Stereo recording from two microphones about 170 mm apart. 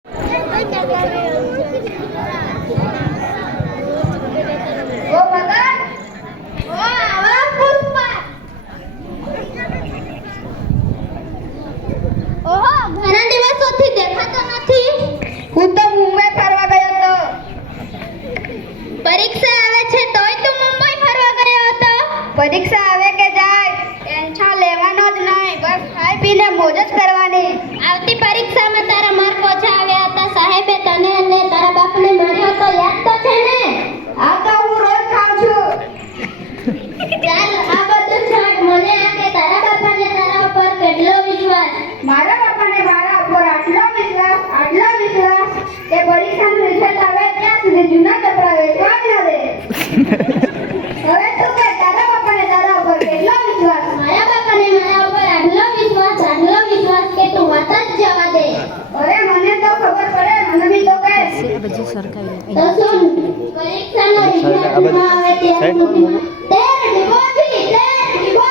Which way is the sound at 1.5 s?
75° right (ahead or behind).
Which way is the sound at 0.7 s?
60° right (ahead or behind).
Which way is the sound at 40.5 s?
40° left (ahead or behind).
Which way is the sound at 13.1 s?
85° right.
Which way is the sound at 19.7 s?
90° right.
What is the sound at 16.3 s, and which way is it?
Music, 70° right (ahead or behind).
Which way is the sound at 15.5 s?
85° right.